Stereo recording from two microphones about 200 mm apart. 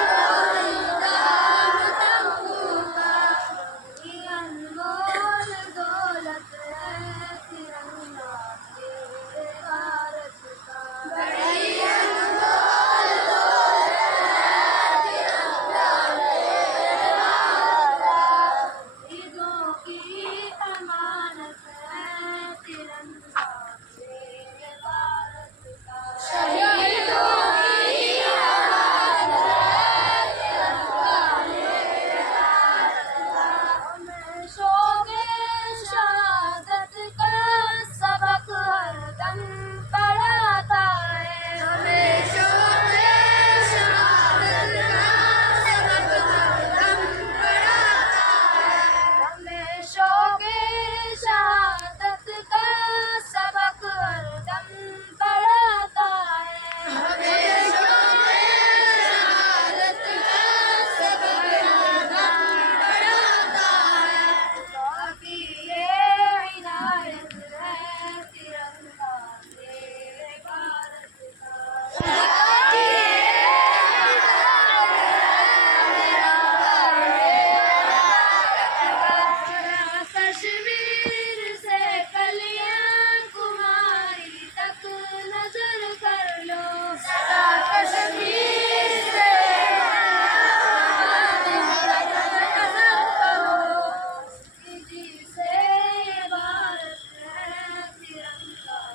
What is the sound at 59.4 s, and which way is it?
Crowd, 55° right (ahead or behind).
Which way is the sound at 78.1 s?
35° left (ahead or behind).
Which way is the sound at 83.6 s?
35° left (ahead or behind).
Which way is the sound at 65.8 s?
Centre (ahead or behind).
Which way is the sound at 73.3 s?
15° left (ahead or behind).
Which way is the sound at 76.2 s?
20° left (ahead or behind).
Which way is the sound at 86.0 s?
40° left (ahead or behind).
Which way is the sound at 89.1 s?
10° right (ahead or behind).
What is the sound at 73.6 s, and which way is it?
Crowd, 35° left (ahead or behind).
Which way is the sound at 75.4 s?
40° left (ahead or behind).